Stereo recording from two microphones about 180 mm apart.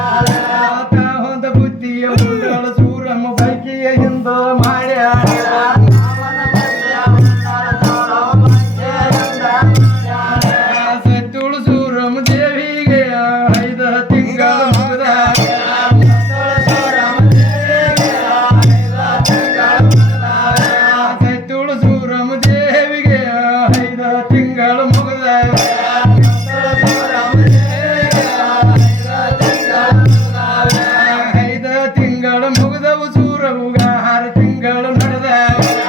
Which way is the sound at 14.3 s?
65° right (ahead or behind).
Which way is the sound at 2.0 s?
40° right (ahead or behind).